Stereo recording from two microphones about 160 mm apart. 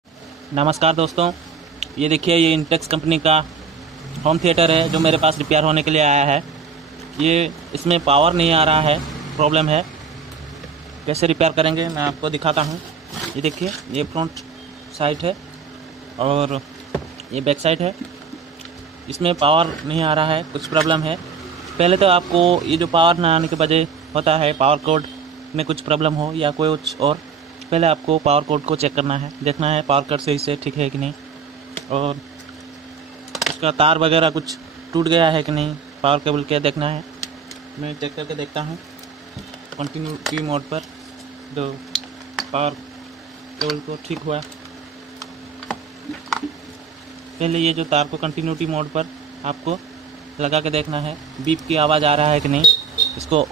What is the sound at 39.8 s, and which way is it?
A man's voice, 40° right (ahead or behind).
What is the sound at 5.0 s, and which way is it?
Speech, 40° right (ahead or behind).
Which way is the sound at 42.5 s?
40° right (ahead or behind).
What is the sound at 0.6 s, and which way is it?
Speech, 40° right (ahead or behind).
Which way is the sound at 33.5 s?
40° right (ahead or behind).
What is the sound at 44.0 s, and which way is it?
A man's voice, 40° right (ahead or behind).